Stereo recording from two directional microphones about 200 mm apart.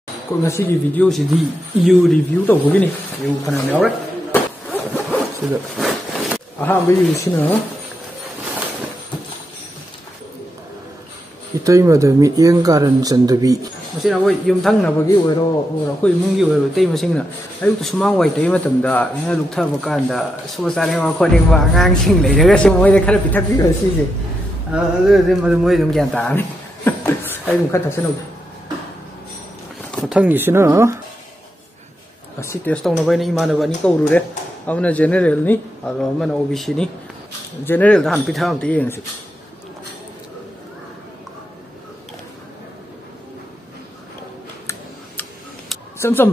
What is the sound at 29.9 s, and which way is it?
Speech, centre (ahead or behind).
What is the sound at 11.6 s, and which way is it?
Speech, 15° right (ahead or behind).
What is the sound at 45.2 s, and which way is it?
Tick, 10° left (ahead or behind).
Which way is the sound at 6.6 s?
10° left (ahead or behind).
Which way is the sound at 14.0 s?
Centre (ahead or behind).